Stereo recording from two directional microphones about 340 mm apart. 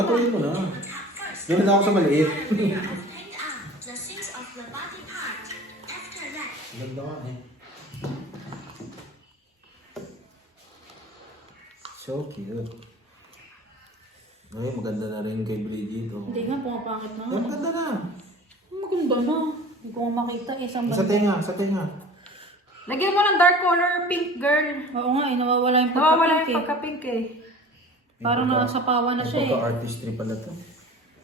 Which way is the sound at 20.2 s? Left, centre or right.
Centre.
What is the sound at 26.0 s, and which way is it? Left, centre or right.
A woman's voice, centre.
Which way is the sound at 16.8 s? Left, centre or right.
Centre.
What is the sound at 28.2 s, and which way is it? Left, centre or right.
Speech, centre.